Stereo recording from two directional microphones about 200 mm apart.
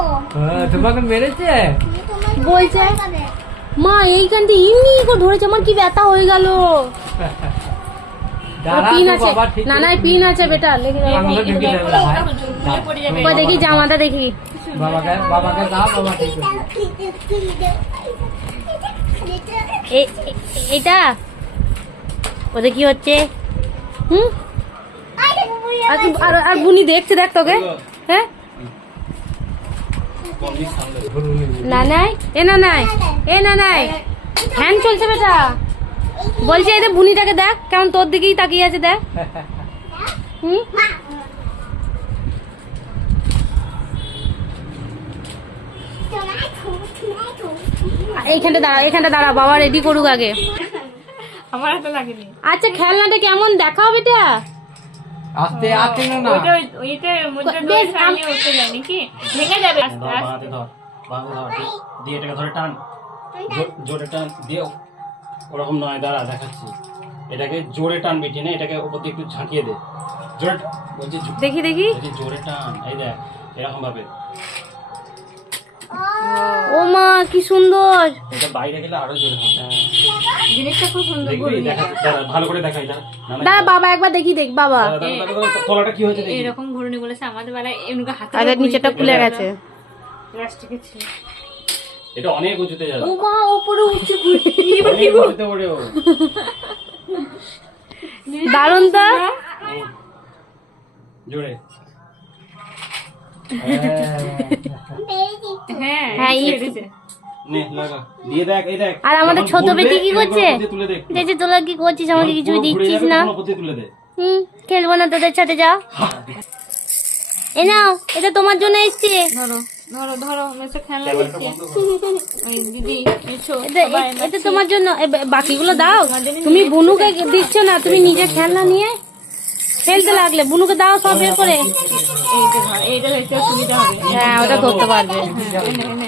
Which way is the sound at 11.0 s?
Centre (ahead or behind).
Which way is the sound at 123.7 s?
Centre (ahead or behind).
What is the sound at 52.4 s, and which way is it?
A woman's voice, 15° right (ahead or behind).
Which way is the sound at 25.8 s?
20° right (ahead or behind).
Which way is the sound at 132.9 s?
20° right (ahead or behind).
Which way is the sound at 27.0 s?
15° right (ahead or behind).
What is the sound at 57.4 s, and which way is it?
A woman's voice, 20° right (ahead or behind).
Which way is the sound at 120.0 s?
20° right (ahead or behind).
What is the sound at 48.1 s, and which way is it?
A woman's voice, 15° right (ahead or behind).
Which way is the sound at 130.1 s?
5° right (ahead or behind).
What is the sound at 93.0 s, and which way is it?
Speech, 20° left (ahead or behind).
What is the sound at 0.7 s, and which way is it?
Speech, 10° right (ahead or behind).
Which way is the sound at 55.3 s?
Centre (ahead or behind).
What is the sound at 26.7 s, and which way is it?
A woman's voice, 25° right (ahead or behind).